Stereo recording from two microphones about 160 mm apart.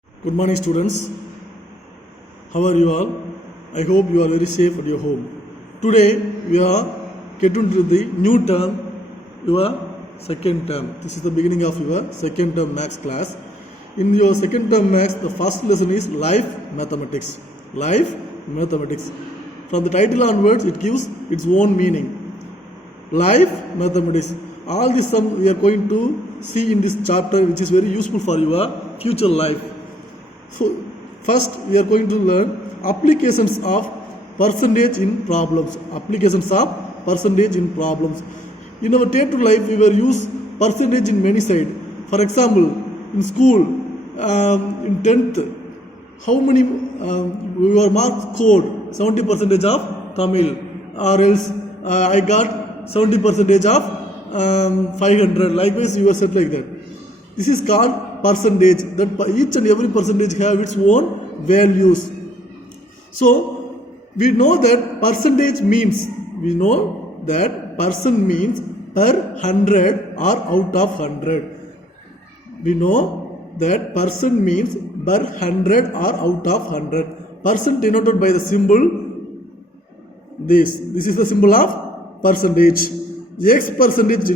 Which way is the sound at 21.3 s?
50° left (ahead or behind).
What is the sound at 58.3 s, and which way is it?
A man's voice, 50° left (ahead or behind).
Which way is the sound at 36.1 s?
50° left (ahead or behind).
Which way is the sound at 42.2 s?
45° left (ahead or behind).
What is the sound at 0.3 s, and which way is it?
A man's voice, 50° left (ahead or behind).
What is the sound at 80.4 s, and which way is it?
Speech, 60° left (ahead or behind).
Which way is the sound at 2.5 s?
50° left (ahead or behind).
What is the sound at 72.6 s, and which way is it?
A man's voice, 50° left (ahead or behind).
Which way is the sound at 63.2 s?
55° left (ahead or behind).